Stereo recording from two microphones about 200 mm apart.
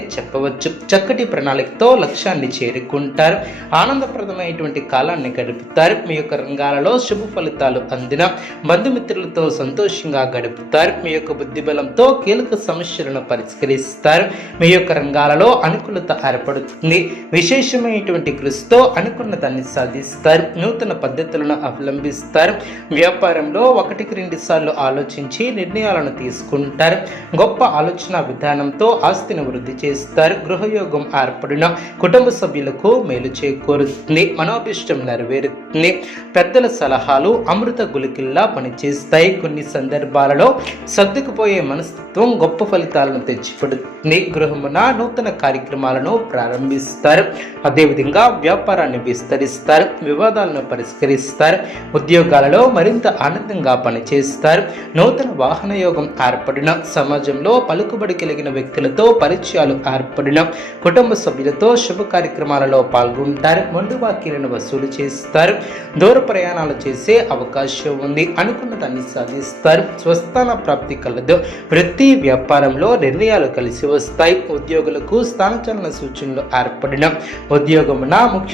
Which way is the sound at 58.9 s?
Centre (ahead or behind).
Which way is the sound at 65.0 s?
5° right (ahead or behind).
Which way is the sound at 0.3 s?
5° right (ahead or behind).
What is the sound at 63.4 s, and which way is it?
Speech, 20° right (ahead or behind).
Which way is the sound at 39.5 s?
Centre (ahead or behind).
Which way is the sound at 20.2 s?
Centre (ahead or behind).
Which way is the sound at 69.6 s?
5° right (ahead or behind).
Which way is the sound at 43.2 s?
15° right (ahead or behind).